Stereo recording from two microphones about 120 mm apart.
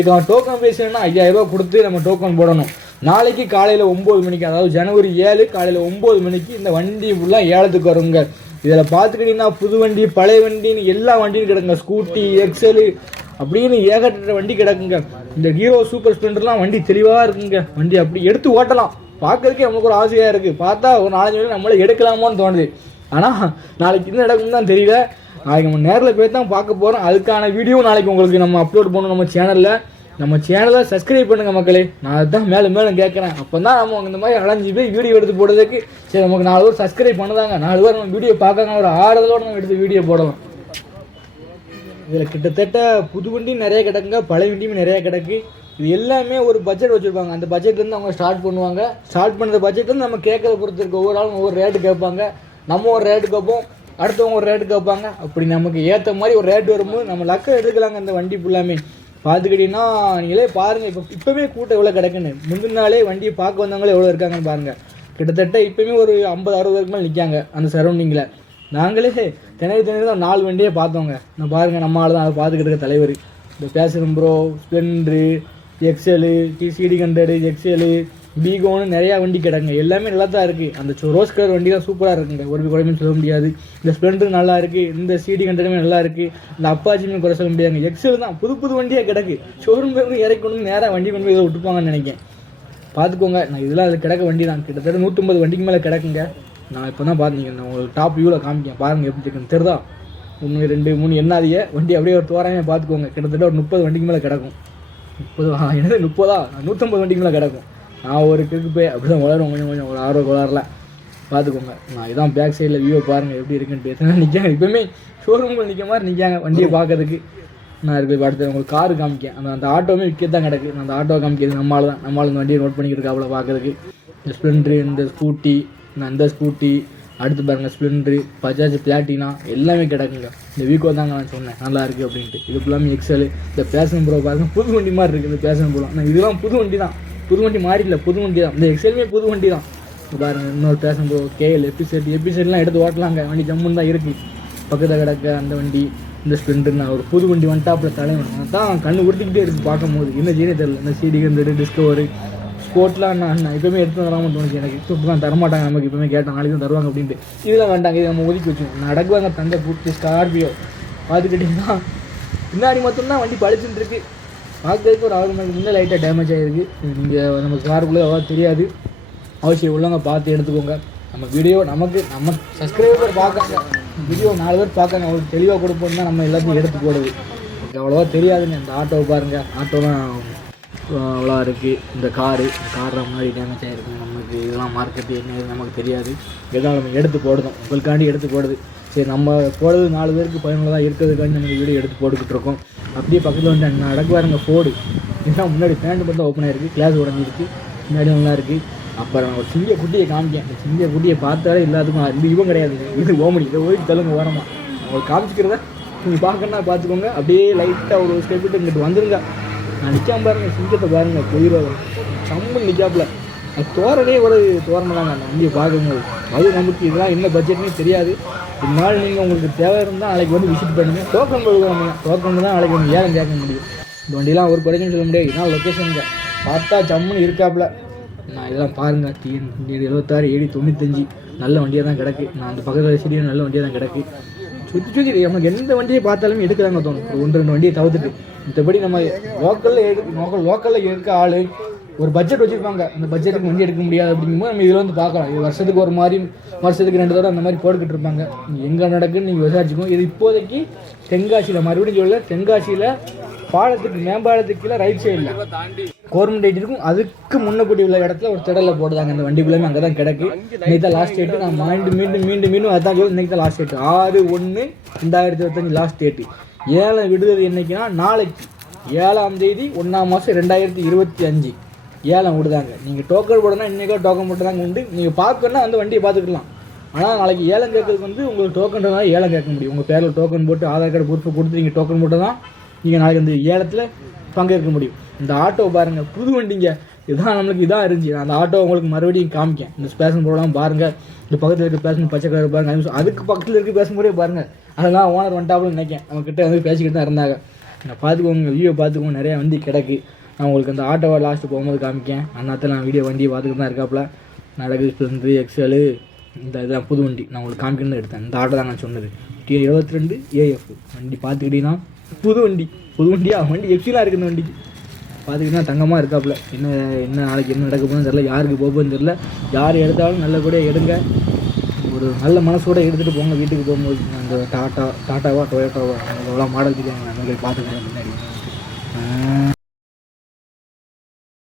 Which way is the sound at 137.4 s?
20° left (ahead or behind).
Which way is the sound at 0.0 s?
35° left (ahead or behind).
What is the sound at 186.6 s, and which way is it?
Speech, 25° left (ahead or behind).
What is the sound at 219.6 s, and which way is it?
Speech, 20° left (ahead or behind).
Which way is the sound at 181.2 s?
15° left (ahead or behind).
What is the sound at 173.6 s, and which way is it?
Speech, centre (ahead or behind).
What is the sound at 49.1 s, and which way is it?
A man's voice, 25° left (ahead or behind).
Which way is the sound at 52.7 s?
30° left (ahead or behind).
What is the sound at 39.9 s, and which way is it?
Speech, 40° left (ahead or behind).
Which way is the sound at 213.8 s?
20° left (ahead or behind).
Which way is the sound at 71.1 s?
25° left (ahead or behind).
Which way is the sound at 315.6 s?
20° left (ahead or behind).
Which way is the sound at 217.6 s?
25° left (ahead or behind).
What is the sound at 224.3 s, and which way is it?
Speech, 25° left (ahead or behind).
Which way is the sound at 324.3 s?
20° left (ahead or behind).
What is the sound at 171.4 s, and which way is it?
Speech, 30° left (ahead or behind).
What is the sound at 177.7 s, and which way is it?
Speech, 35° left (ahead or behind).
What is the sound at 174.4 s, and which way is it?
Speech, 35° left (ahead or behind).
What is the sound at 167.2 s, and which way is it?
Speech, 30° left (ahead or behind).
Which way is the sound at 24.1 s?
20° left (ahead or behind).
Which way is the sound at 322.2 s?
20° left (ahead or behind).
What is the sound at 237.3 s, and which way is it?
Speech, 30° left (ahead or behind).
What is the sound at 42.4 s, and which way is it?
Speech, 25° left (ahead or behind).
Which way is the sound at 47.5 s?
25° left (ahead or behind).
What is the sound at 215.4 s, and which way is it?
Speech, 25° left (ahead or behind).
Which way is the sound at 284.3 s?
20° left (ahead or behind).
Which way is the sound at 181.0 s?
Centre (ahead or behind).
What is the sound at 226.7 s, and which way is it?
Speech, 45° left (ahead or behind).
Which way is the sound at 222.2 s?
20° left (ahead or behind).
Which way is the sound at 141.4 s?
25° left (ahead or behind).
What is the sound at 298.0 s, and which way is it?
A man's voice, 15° left (ahead or behind).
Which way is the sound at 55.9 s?
30° left (ahead or behind).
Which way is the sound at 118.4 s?
25° left (ahead or behind).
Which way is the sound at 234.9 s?
25° left (ahead or behind).